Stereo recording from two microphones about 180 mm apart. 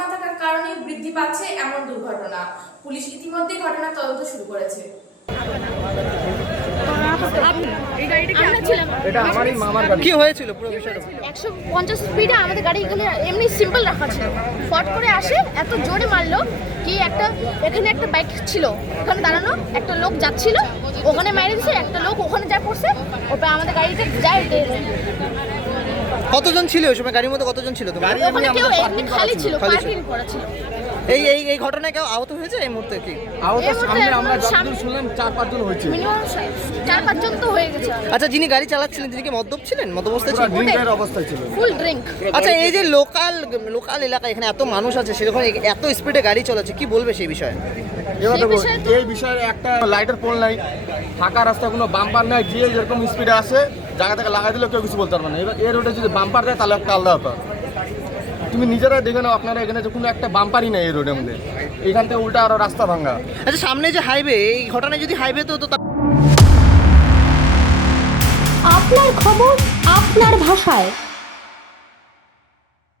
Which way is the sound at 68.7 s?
30° right (ahead or behind).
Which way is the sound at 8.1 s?
45° right (ahead or behind).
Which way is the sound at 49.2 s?
30° right (ahead or behind).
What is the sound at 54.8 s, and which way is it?
A man's voice, 35° left (ahead or behind).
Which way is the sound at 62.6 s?
Centre (ahead or behind).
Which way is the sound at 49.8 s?
20° left (ahead or behind).